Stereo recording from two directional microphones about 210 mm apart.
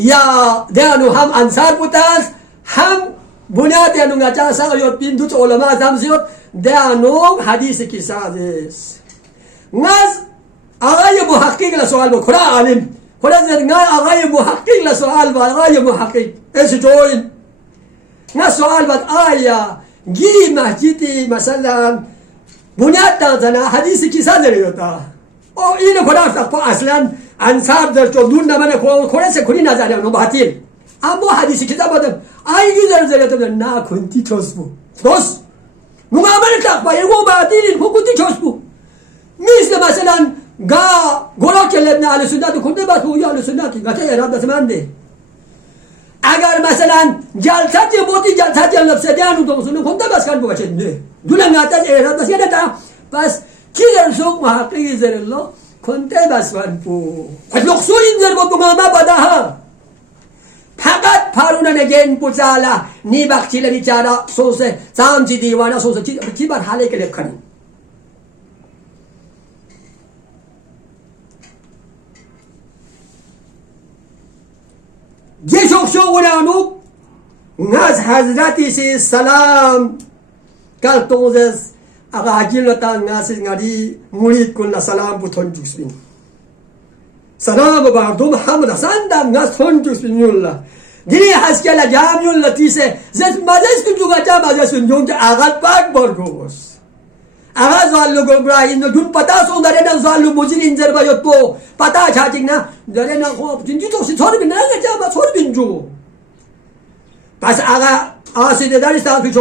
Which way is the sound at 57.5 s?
10° left (ahead or behind).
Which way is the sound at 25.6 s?
10° left (ahead or behind).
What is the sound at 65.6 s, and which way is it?
Speech, 10° left (ahead or behind).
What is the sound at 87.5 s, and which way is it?
Speech, 10° left (ahead or behind).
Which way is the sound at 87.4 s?
10° left (ahead or behind).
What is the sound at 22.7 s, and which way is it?
A woman's voice, 15° left (ahead or behind).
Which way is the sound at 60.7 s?
10° left (ahead or behind).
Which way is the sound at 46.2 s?
10° left (ahead or behind).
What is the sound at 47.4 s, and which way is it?
Speech, 10° left (ahead or behind).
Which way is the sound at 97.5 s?
10° left (ahead or behind).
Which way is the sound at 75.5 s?
10° left (ahead or behind).